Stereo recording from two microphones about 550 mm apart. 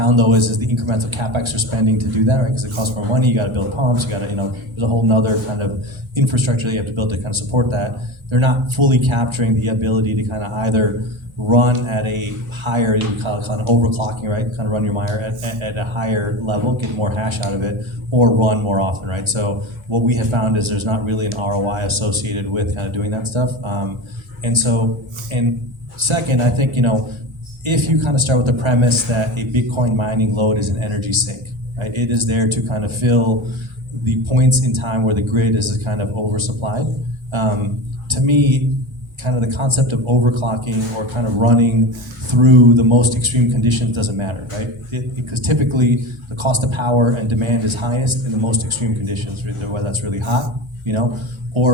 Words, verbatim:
down though is, is the incremental capex they're spending to do that, right? Because it costs more money. You got to build pumps. You got to, you know, there's a whole nother kind of infrastructure that you have to build to kind of support that. They're not fully capturing the ability to kind of either run at a higher, you call it kind of overclocking, right? Kind of run your miner at, at, at a higher level, get more hash out of it, or run more often, right? So what we have found is there's not really an R O I associated with kind of doing that stuff. Um, and so, and second, I think, you know, if you kind of start with the premise that a Bitcoin mining load is an energy sink, right? It is there to kind of fill the points in time where the grid is kind of oversupplied. Um, to me, kind of the concept of overclocking or kind of running through the most extreme conditions doesn't matter, right? It, because typically the cost of power and demand is highest in the most extreme conditions, whether that's really hot, you know, or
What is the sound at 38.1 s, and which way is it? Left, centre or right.
Speech, right.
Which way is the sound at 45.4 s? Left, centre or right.
Right.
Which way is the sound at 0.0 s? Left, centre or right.
Right.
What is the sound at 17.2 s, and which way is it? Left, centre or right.
A man's voice, right.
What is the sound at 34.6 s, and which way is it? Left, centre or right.
Speech, right.